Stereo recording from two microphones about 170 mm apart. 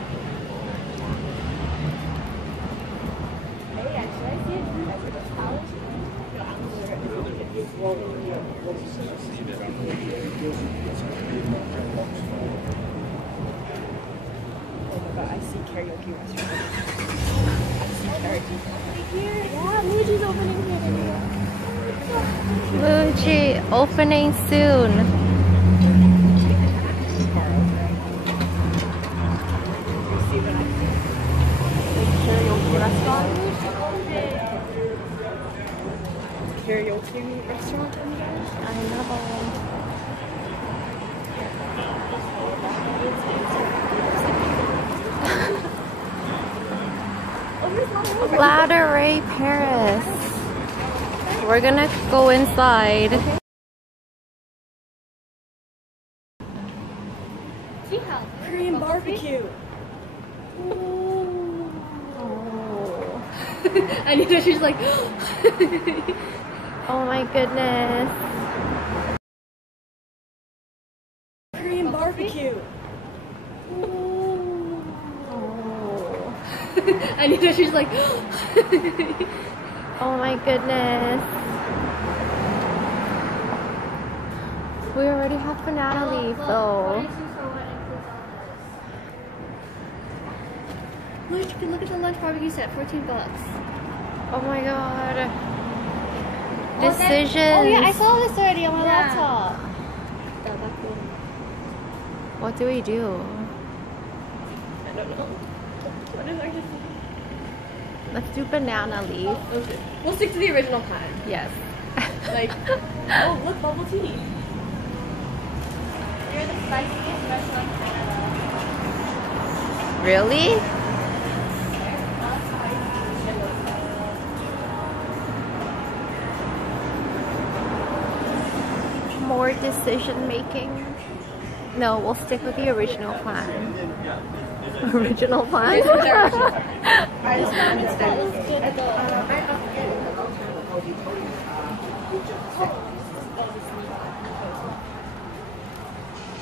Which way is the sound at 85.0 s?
20° left (ahead or behind).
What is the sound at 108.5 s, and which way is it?
A woman's voice, 5° left (ahead or behind).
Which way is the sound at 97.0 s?
Centre (ahead or behind).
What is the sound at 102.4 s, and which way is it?
Speech, 5° right (ahead or behind).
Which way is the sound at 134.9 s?
15° left (ahead or behind).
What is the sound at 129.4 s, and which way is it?
A woman's voice, 10° left (ahead or behind).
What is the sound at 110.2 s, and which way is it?
A woman's voice, 55° left (ahead or behind).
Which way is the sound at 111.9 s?
5° left (ahead or behind).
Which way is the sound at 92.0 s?
50° left (ahead or behind).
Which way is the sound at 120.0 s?
5° left (ahead or behind).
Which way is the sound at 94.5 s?
5° left (ahead or behind).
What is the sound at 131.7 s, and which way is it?
A woman's voice, 5° left (ahead or behind).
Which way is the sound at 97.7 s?
50° left (ahead or behind).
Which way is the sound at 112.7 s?
Centre (ahead or behind).